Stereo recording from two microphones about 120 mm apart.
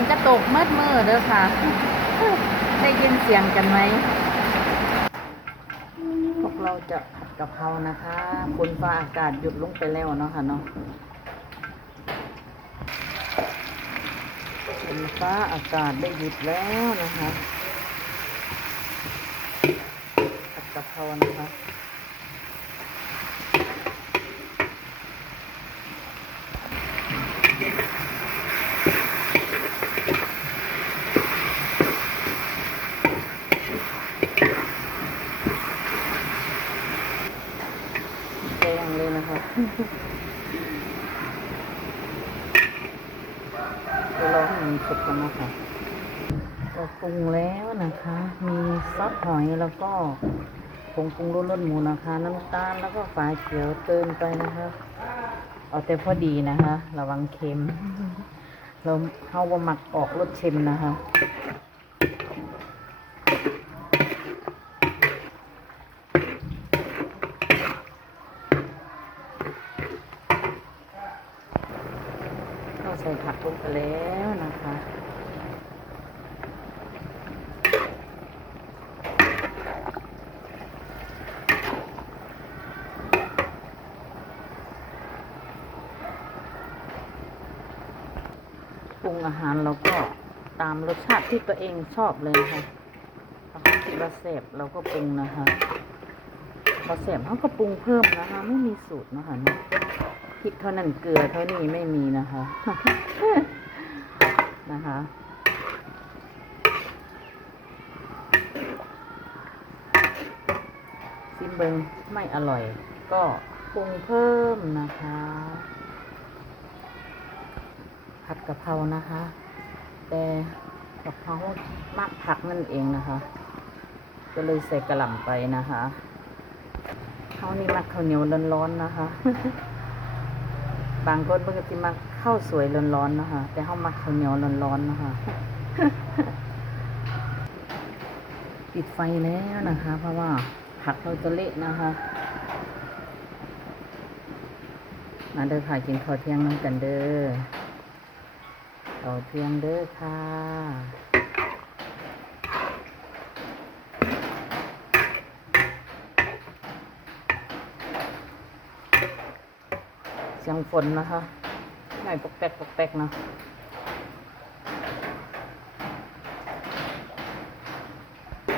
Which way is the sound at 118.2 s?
35° right (ahead or behind).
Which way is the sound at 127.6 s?
30° right (ahead or behind).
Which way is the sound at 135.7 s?
20° right (ahead or behind).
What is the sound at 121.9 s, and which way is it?
Speech, 30° right (ahead or behind).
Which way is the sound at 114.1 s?
30° right (ahead or behind).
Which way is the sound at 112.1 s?
35° right (ahead or behind).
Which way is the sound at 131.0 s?
25° right (ahead or behind).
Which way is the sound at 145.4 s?
20° right (ahead or behind).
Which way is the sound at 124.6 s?
30° right (ahead or behind).